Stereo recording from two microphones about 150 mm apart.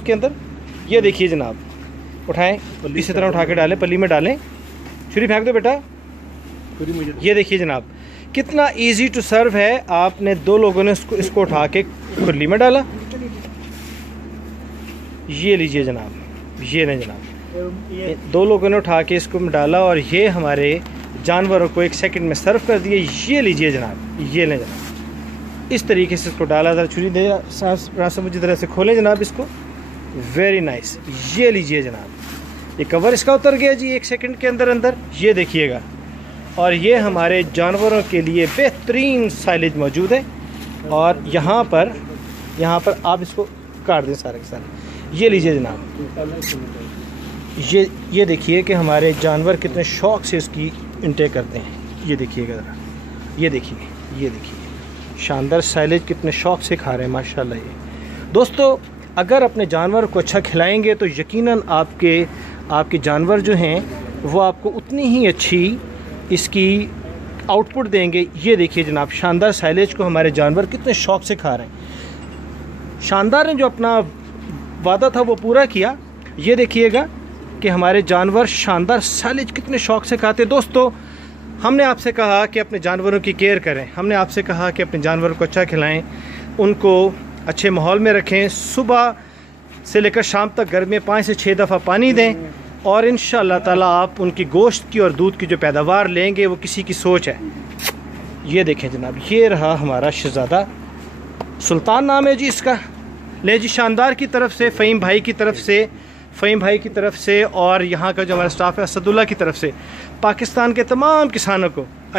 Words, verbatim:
के अंदर ये देखिए जनाब, उठाएं इसी तरह उठा के डालें, पल्ली में डालें, छुरी फेंक दो बेटा। ये देखिए जनाब कितना इजी टू सर्व है। आपने दो लोगों ने इसको इसको उठा के खुरली में डाला। ये लीजिए जनाब, ये नहीं जनाब, दो लोगों ने उठा के इसको डाला और ये हमारे जानवरों को एक सेकंड में सर्व कर दिए। ये लीजिए जनाब, ये लें जनाब, इस तरीके से इसको डाला। ज़रा छुरी दे रास्ता मुझे तरह से खोलें जनाब इसको। Very nice. ये लीजिए जनाब, ये कवर इसका उतर गया जी एक सेकंड के अंदर अंदर। ये देखिएगा, और ये हमारे जानवरों के लिए बेहतरीन साइलेज मौजूद है। और यहाँ पर यहाँ पर आप इसको काट दें सारे के सारे। ये लीजिए जनाब, ये ये देखिए कि हमारे जानवर कितने शौक़ से इसकी इंटेक करते हैं। ये देखिएगा ज़रा, ये देखिए, ये देखिए शानदार साइलेज कितने शौक़ से खा रहे हैं माशाल्लाह। ये दोस्तों अगर अपने जानवर को अच्छा खिलाएंगे तो यकीनन आपके आपके जानवर जो हैं वो आपको उतनी ही अच्छी इसकी आउटपुट देंगे। ये देखिए जनाब, शानदार साइलेज को हमारे जानवर कितने शौक़ से खा रहे हैं। शानदार ने जो अपना वादा था वो पूरा किया। ये देखिएगा कि हमारे जानवर शानदार साइलेज कितने शौक़ से खाते। दोस्तों हमने आपसे कहा कि अपने जानवरों की केयर करें, हमने आपसे कहा कि अपने जानवरों को अच्छा खिलाएं, उनको अच्छे माहौल में रखें, सुबह से लेकर शाम तक घर में पाँच से छः दफ़ा पानी दें, और इंशाअल्लाह ताला आप उनकी गोश्त की और दूध की जो पैदावार लेंगे वो किसी की सोच है। ये देखें जनाब, ये रहा हमारा शहज़ादा, सुल्तान नाम है जी इसका। ले जी शानदार की तरफ से, फ़हीम भाई की तरफ से, फ़हीम भाई की तरफ से और यहाँ का जो हमारा स्टाफ है असदुल्ला की तरफ से पाकिस्तान के तमाम किसानों को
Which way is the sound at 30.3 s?
15° right (ahead or behind).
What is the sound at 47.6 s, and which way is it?
Speech, 25° right (ahead or behind).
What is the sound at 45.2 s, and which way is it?
Speech, 5° right (ahead or behind).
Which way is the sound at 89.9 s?
5° right (ahead or behind).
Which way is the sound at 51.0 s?
35° right (ahead or behind).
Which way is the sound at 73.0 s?
20° right (ahead or behind).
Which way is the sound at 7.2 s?
5° right (ahead or behind).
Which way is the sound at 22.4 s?
5° right (ahead or behind).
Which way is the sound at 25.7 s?
5° right (ahead or behind).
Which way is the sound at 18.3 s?
10° right (ahead or behind).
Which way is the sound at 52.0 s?
20° right (ahead or behind).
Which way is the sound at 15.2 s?
10° right (ahead or behind).